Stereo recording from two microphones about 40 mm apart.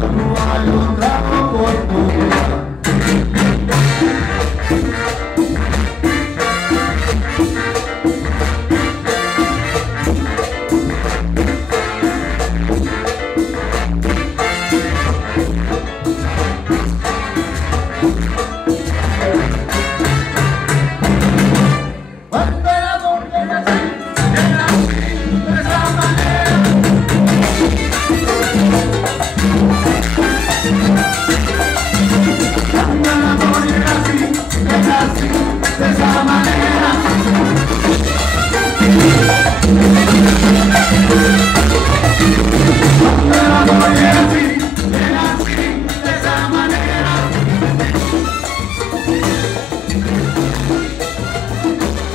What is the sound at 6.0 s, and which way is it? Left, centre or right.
Music, centre.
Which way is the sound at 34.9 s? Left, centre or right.
Centre.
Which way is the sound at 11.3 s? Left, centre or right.
Centre.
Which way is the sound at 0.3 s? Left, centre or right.
Centre.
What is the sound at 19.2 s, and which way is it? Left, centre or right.
Music, centre.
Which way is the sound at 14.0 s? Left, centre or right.
Centre.